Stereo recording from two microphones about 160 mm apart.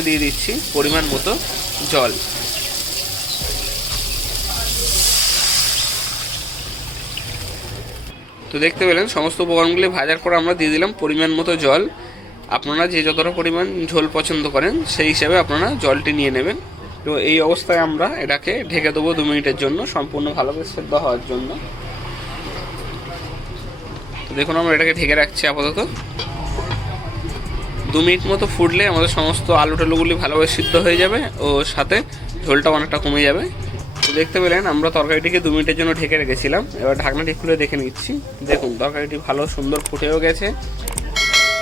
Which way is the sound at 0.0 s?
10° left (ahead or behind).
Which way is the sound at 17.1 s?
20° left (ahead or behind).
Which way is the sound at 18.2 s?
Centre (ahead or behind).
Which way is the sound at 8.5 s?
5° left (ahead or behind).